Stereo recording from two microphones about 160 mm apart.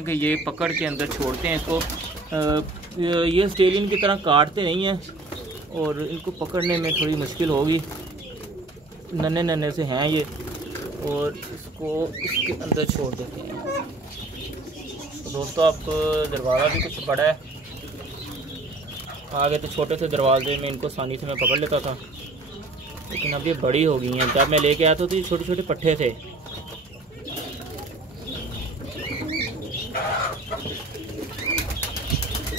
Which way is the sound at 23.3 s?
40° right (ahead or behind).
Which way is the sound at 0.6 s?
10° right (ahead or behind).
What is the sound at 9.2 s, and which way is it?
Speech, 25° right (ahead or behind).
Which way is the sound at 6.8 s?
20° right (ahead or behind).